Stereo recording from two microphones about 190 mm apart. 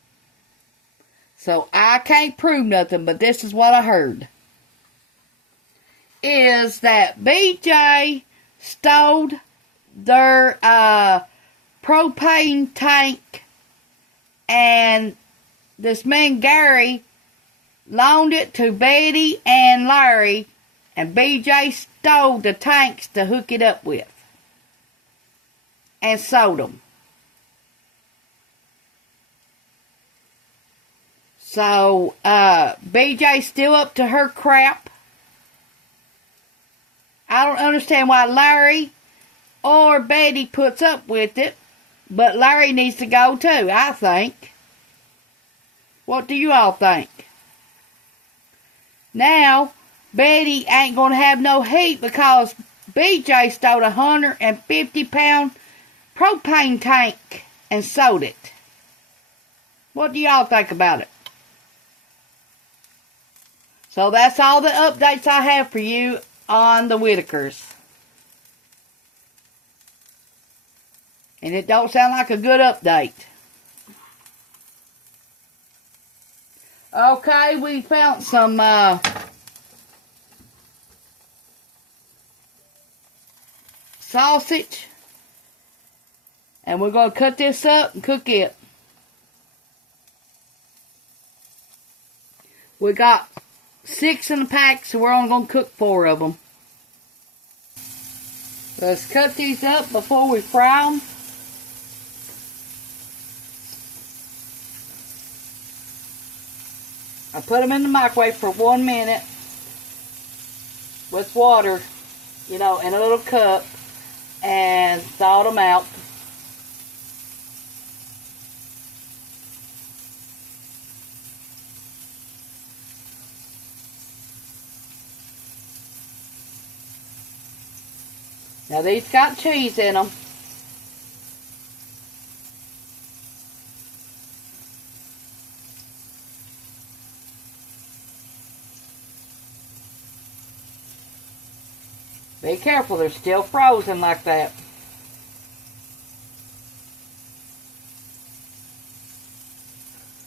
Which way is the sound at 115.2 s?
35° left (ahead or behind).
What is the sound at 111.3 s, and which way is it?
Sizzle, 35° left (ahead or behind).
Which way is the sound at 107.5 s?
35° left (ahead or behind).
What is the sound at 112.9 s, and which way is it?
Sizzle, 40° left (ahead or behind).